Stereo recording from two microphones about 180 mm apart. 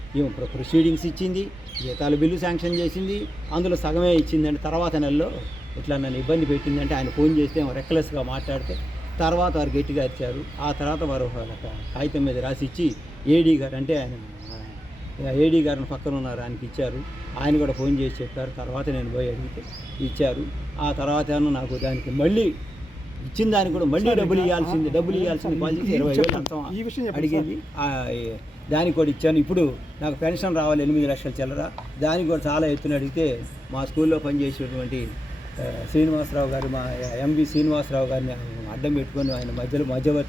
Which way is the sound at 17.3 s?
5° left (ahead or behind).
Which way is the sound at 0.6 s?
10° left (ahead or behind).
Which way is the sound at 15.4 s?
5° left (ahead or behind).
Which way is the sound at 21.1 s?
5° left (ahead or behind).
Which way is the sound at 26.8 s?
40° left (ahead or behind).